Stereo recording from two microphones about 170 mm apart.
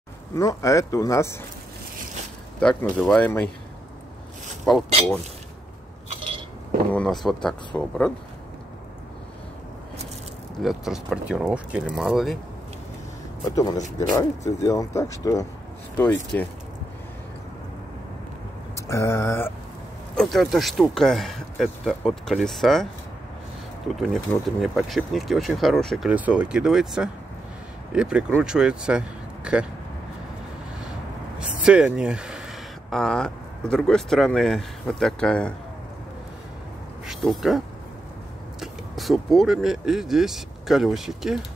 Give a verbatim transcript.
Ну, а это у нас так называемый балкон. Он у нас вот так собран для транспортировки или мало ли. Потом он разбирается, сделан так, что стойки, э, вот эта штука, это от колеса. Тут у них внутренние подшипники очень хорошие. Колесо выкидывается и прикручивается к сцене. А с другой стороны вот такая штука с упорами, и здесь колесики.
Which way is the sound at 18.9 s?
15° left (ahead or behind).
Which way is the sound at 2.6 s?
10° left (ahead or behind).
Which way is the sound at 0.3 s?
20° left (ahead or behind).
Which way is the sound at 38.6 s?
Centre (ahead or behind).